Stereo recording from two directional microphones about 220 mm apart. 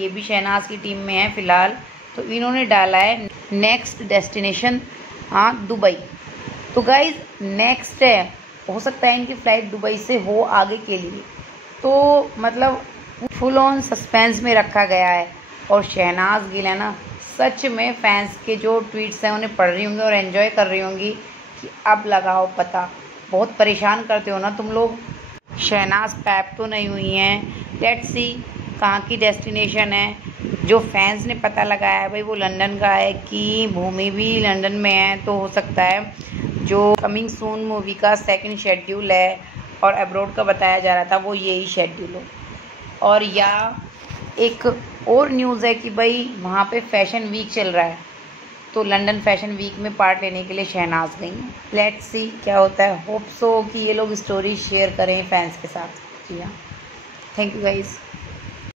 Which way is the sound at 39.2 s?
10° right (ahead or behind).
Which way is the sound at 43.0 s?
25° right (ahead or behind).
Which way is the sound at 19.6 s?
5° right (ahead or behind).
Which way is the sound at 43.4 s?
40° right (ahead or behind).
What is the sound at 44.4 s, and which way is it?
A woman's voice, 15° right (ahead or behind).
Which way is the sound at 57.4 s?
20° right (ahead or behind).